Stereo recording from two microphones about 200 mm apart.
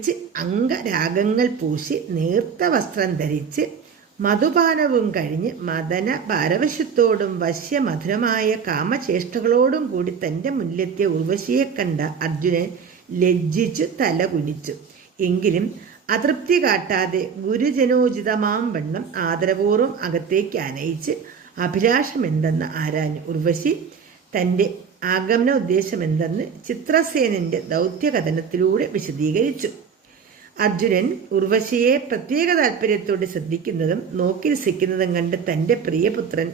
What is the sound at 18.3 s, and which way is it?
A woman's voice, 45° right (ahead or behind).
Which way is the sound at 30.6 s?
45° right (ahead or behind).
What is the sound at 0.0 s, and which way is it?
Speech, 45° right (ahead or behind).